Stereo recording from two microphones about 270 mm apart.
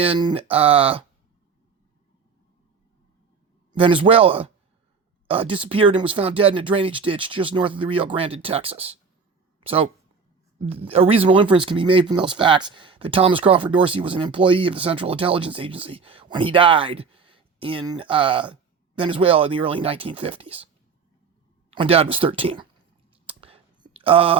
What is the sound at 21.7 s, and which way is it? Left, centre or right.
Speech, right.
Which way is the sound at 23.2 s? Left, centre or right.
Right.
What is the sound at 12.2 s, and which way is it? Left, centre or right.
Speech, centre.